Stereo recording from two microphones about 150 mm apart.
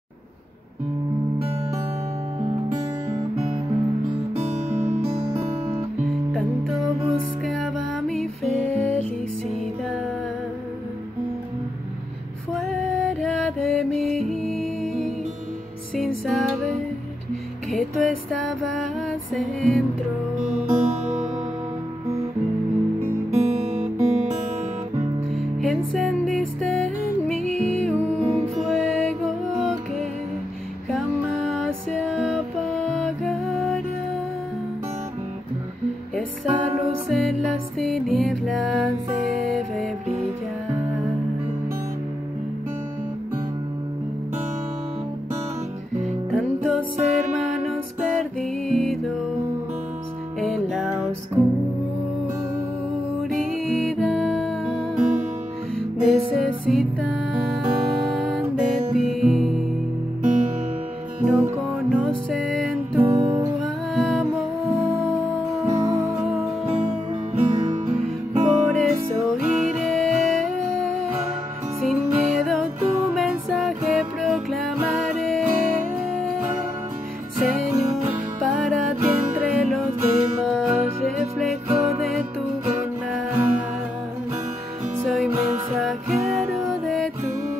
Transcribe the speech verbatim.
Tanto buscaba mi felicidad fuera de mí, sin saber que tú estabas dentro. Encendiste en mí un fuego que jamás se apagará. Esa luz en las tinieblas debe brillar. Tantos hermanos perdidos en la oscuridad necesitan de ti, no conocen tu amor. Por eso iré, sin miedo tu mensaje proclamaré, Señor, para ti entre los demás, reflejo de tu bondad. Soy mensajero de tu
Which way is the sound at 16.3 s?
Centre (ahead or behind).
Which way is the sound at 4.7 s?
15° right (ahead or behind).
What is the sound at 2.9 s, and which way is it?
Guitar, 20° right (ahead or behind).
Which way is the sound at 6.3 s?
Centre (ahead or behind).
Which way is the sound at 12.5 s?
5° left (ahead or behind).